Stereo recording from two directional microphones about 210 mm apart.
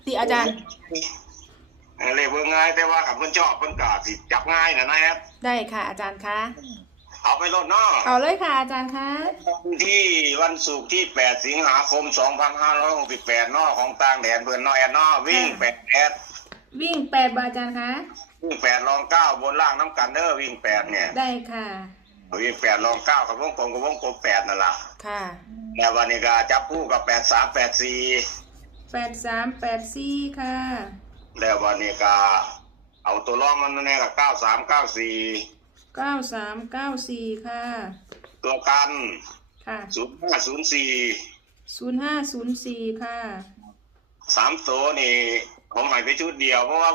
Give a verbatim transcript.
ที่อาจารย์เลยเบิ่งง่ายแต่ว่าขับเพิ่นชอบเพิ่นก็สิจับง่ายนะนะครับได้ค่ะอาจารย์คะเอาไปโลดเนาะเอาเลยค่ะอาจารย์คะที่วันศุกร์ที่แปดสิงหาคมสองพันห้าร้อยหกสิบแปดเนาะของต่างแดนเพิ่นเนาะแอดเนาะวิ่งแปดแอดวิ่งแปดบาอาจารย์คะวิ่งแปดรองเก้าบนล่างน้ำกันเด้อวิ่งแปดเนี่ยได้ค่ะวิ่งแปดรองเก้ากับวงกลมกับวงกลมแปดนั่นแหละค่ะแล้ววันนี้ก็จับคู่กับแปดสามแปดสี่แปดสามแปดสี่ค่ะแล้ววันนี้ก็เอาตัวรองมันแน่กับเก้าสามเก้าสี่เก้าสามเก้าสี่ค่ะตัวกันค่ะศูนย์ห้าศูนย์สี่ศูนย์ห้าศูนย์สี่ค่ะสามตัวนี่ผมหมายไปชุดเดียวเพราะว่า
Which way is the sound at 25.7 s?
50° right (ahead or behind).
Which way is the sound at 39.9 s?
50° right (ahead or behind).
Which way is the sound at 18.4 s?
50° right (ahead or behind).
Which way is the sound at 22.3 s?
50° right (ahead or behind).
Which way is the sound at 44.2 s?
50° right (ahead or behind).